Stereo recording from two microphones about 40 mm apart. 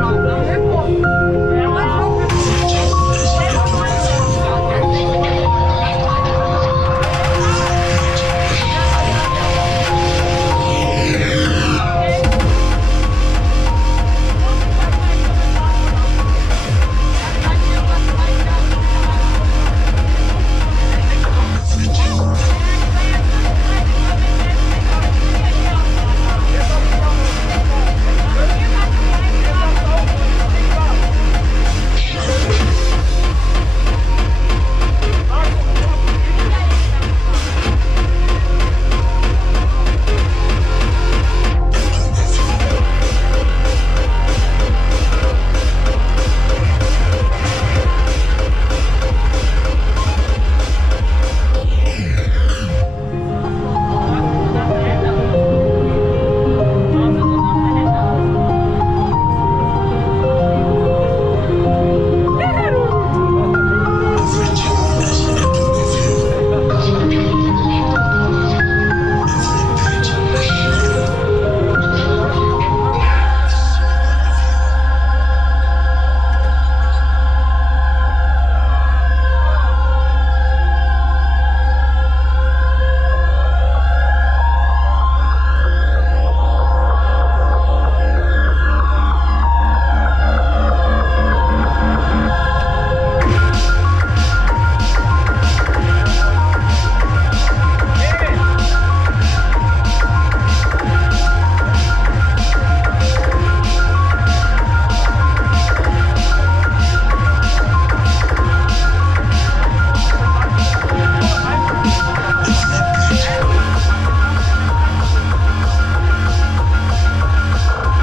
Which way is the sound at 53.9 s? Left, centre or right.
Right.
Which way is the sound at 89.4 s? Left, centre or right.
Centre.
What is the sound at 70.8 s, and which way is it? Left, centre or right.
Music, centre.